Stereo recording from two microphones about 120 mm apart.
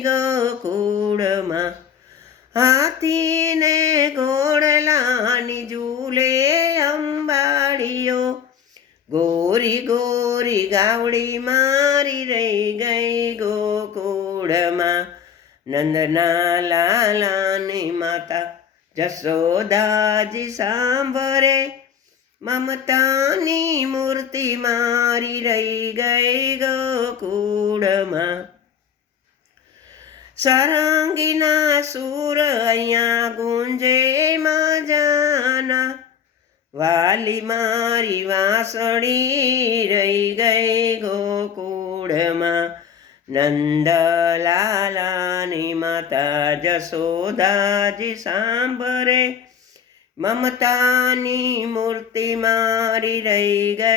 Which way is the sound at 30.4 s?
30° right (ahead or behind).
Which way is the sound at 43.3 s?
30° right (ahead or behind).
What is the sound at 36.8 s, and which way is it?
Mantra, 30° right (ahead or behind).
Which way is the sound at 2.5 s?
25° right (ahead or behind).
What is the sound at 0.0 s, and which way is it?
Mantra, 30° right (ahead or behind).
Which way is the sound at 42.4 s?
30° right (ahead or behind).